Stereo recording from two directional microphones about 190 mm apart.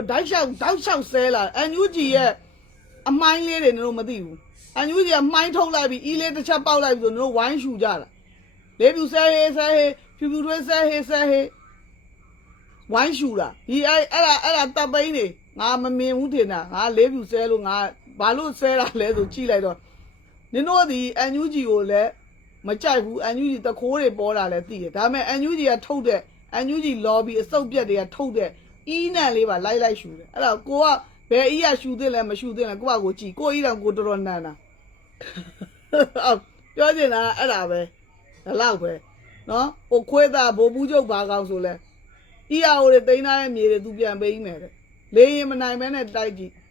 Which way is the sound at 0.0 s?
30° left (ahead or behind).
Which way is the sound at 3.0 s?
30° left (ahead or behind).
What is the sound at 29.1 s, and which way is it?
Speech, 30° left (ahead or behind).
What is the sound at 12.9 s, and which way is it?
A man's voice, 30° left (ahead or behind).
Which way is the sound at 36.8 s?
30° left (ahead or behind).